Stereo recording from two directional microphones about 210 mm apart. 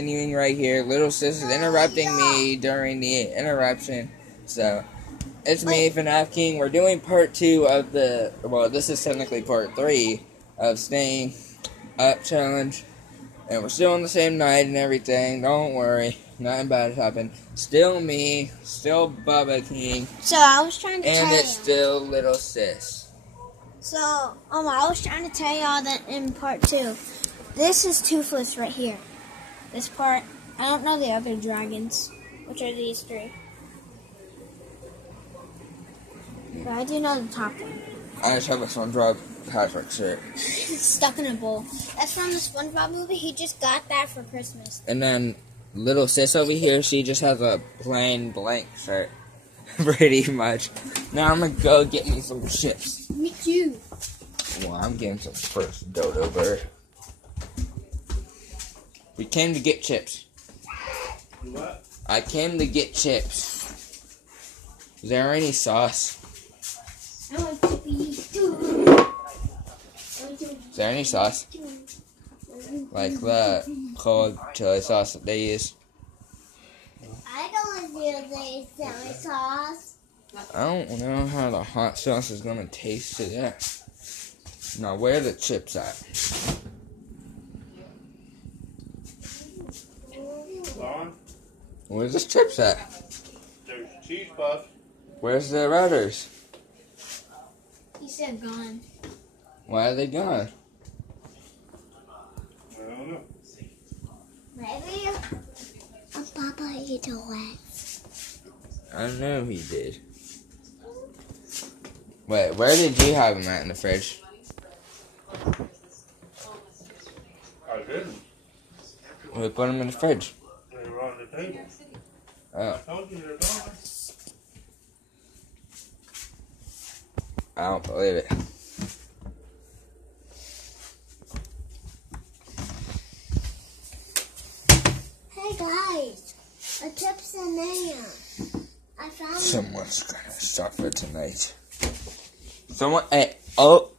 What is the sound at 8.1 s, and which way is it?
Speech, 35° left (ahead or behind).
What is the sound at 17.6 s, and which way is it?
Speech, 25° left (ahead or behind).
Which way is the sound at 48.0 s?
25° left (ahead or behind).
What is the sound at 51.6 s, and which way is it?
Speech, 25° left (ahead or behind).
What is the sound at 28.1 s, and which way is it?
A woman's voice, 10° left (ahead or behind).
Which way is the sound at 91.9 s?
45° left (ahead or behind).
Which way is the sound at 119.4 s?
25° left (ahead or behind).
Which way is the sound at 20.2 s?
5° left (ahead or behind).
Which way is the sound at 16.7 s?
35° left (ahead or behind).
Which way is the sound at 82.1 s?
40° left (ahead or behind).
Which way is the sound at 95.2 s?
20° left (ahead or behind).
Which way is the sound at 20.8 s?
25° left (ahead or behind).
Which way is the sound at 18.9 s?
35° left (ahead or behind).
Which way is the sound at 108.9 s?
25° left (ahead or behind).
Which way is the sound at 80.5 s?
40° left (ahead or behind).